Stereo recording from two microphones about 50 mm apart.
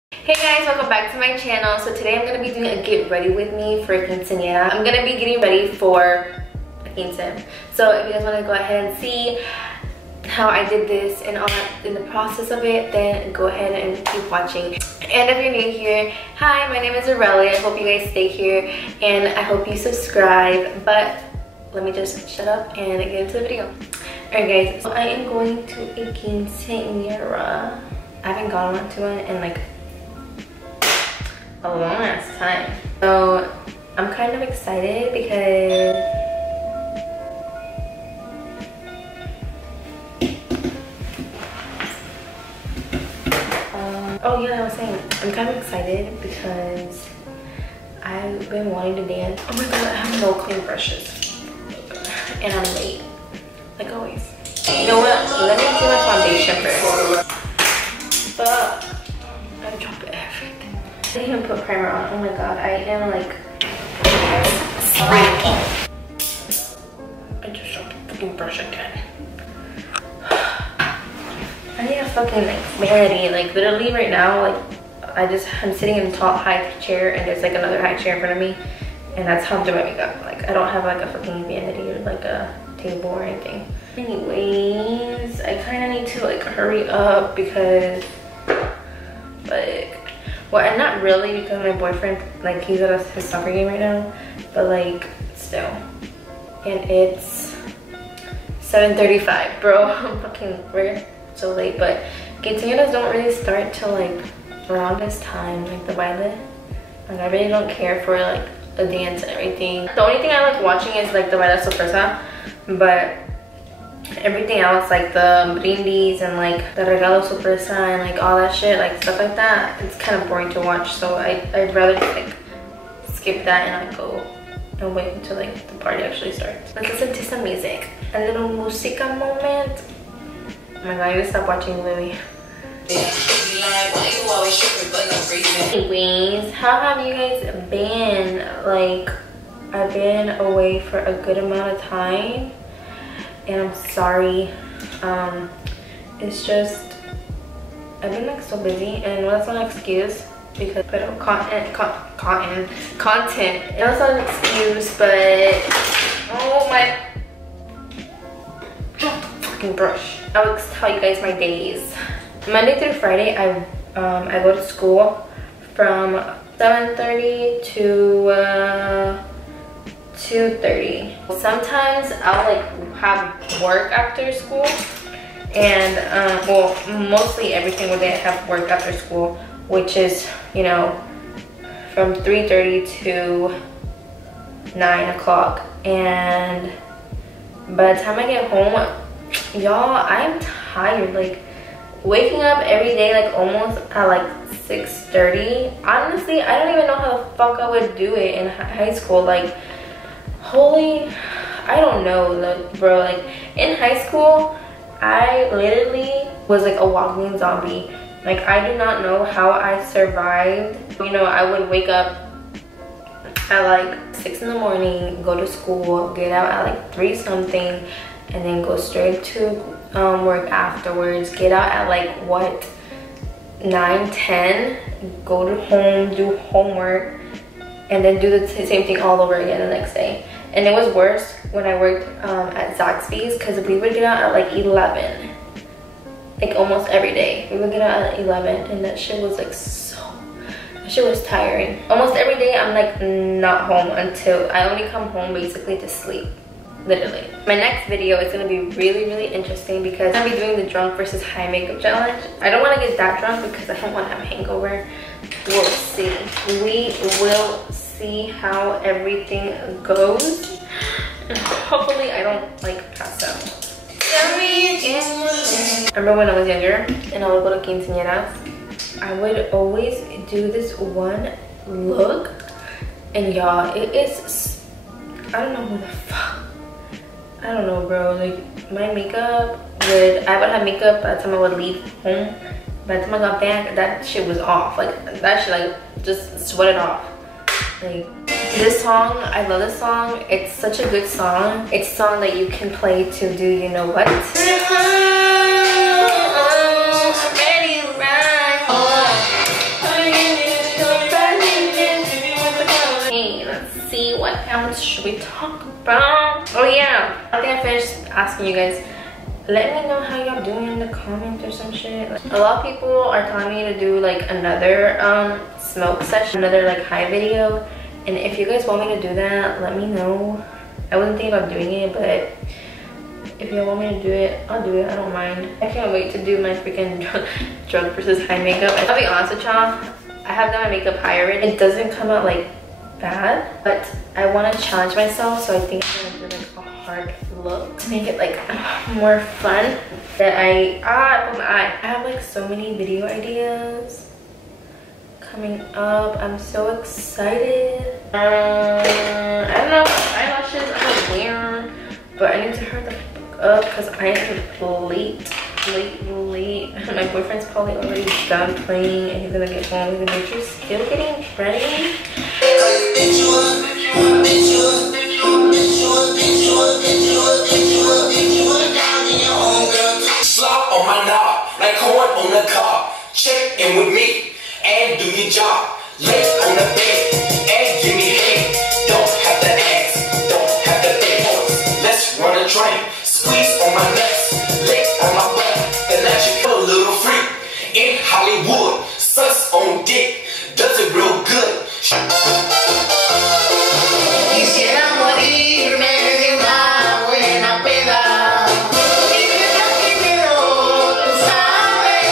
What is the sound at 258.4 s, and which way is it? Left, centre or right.
Speech, centre.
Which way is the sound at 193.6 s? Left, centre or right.
Centre.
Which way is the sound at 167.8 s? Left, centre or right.
Centre.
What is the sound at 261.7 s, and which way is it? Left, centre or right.
Dishes, centre.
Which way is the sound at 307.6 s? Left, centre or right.
Centre.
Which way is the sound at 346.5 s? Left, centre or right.
Right.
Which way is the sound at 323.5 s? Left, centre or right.
Centre.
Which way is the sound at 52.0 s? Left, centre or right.
Centre.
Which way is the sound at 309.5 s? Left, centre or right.
Centre.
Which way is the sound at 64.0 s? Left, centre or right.
Centre.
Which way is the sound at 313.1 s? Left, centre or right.
Centre.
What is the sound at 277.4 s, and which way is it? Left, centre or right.
A woman's voice, centre.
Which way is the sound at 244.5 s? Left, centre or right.
Centre.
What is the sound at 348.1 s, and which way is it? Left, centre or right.
A woman's voice, centre.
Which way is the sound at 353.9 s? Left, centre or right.
Centre.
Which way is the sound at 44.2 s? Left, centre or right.
Centre.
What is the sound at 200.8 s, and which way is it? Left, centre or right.
A woman's voice, centre.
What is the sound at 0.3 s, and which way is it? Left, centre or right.
A woman's voice, centre.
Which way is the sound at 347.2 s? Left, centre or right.
Centre.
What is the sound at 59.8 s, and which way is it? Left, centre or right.
Music, centre.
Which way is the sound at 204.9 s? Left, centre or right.
Centre.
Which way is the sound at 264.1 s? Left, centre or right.
Centre.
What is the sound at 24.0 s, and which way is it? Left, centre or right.
Music, centre.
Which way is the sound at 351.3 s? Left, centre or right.
Centre.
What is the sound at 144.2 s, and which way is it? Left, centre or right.
A woman's voice, centre.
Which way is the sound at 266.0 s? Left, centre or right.
Centre.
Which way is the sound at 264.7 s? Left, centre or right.
Right.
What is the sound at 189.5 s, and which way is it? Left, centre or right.
A woman's voice, centre.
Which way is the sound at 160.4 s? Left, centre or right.
Centre.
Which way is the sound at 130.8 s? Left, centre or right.
Centre.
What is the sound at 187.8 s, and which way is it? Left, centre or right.
Speech, centre.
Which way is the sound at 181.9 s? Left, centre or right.
Centre.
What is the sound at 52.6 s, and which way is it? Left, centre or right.
Speech, centre.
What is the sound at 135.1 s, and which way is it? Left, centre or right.
Music, right.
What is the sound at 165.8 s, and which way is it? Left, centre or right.
Speech, centre.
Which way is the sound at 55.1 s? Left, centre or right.
Right.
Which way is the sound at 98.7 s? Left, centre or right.
Centre.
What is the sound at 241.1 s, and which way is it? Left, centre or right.
A woman's voice, centre.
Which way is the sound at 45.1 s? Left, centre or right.
Centre.